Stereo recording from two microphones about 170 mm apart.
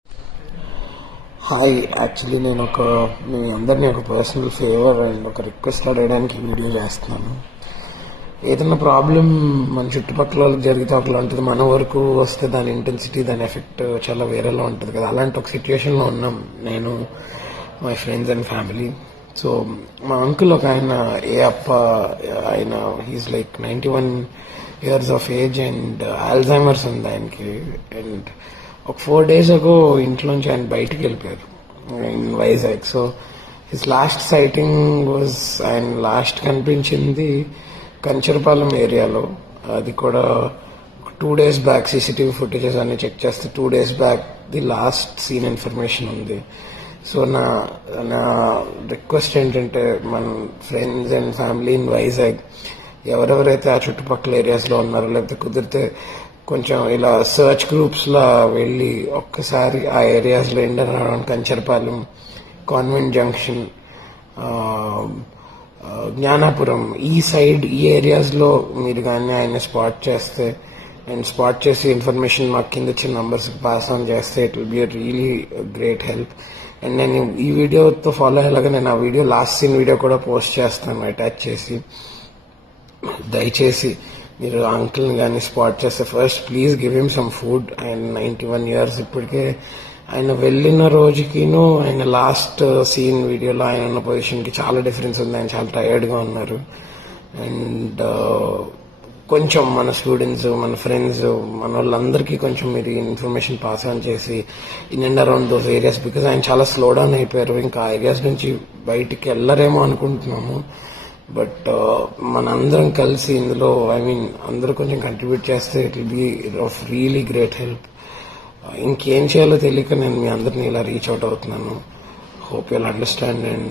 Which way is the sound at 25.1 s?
15° right (ahead or behind).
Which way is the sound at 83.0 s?
15° right (ahead or behind).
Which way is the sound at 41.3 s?
15° right (ahead or behind).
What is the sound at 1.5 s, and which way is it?
A man's voice, 20° right (ahead or behind).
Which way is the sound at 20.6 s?
15° right (ahead or behind).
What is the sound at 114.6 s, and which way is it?
A man's voice, 20° right (ahead or behind).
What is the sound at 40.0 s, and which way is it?
Speech, 20° right (ahead or behind).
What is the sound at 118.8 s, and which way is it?
A man's voice, 10° right (ahead or behind).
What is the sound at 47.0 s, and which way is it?
Speech, 20° right (ahead or behind).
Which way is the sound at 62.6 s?
20° right (ahead or behind).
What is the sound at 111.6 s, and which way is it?
A man's voice, 20° right (ahead or behind).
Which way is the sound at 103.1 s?
15° right (ahead or behind).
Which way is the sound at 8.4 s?
20° right (ahead or behind).